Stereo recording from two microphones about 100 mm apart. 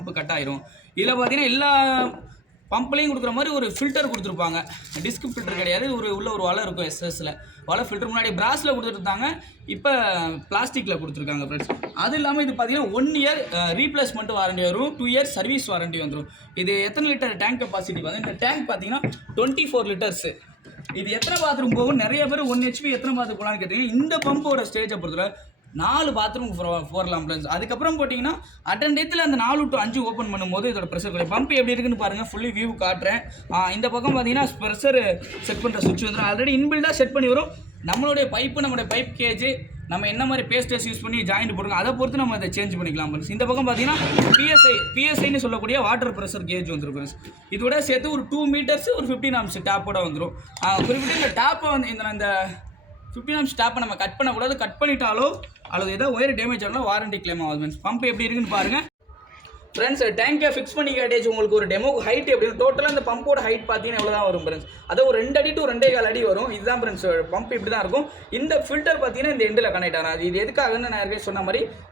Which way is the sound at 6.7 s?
35° left (ahead or behind).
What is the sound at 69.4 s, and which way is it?
A man's voice, 45° right (ahead or behind).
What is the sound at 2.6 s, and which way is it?
Speech, 30° left (ahead or behind).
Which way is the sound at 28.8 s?
25° left (ahead or behind).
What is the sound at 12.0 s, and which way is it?
Speech, 40° left (ahead or behind).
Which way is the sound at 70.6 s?
35° left (ahead or behind).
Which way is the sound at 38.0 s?
40° left (ahead or behind).